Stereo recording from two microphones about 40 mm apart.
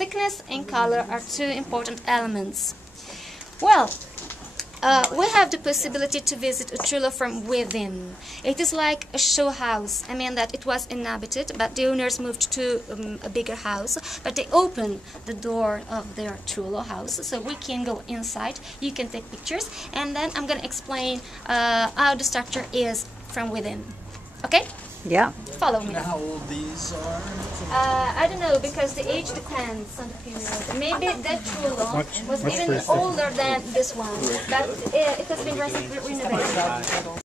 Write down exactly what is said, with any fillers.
Thickness and color are two important elements. Well, uh, we have the possibility to visit Utrulo from within. It is like a show house. I mean that it was inhabited, but the owners moved to um, a bigger house, but they opened the door of their Utrulo house, so we can go inside, you can take pictures, and then I'm going to explain uh, how the structure is from within. Okay? Yeah. Follow me. Do you know how old these are? Uh, I don't know, because the age depends on the period. Maybe that Utrulo was even older than this one, but it, it has been recently renovated.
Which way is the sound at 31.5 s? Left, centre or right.
Left.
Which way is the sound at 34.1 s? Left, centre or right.
Left.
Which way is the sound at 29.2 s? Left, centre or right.
Centre.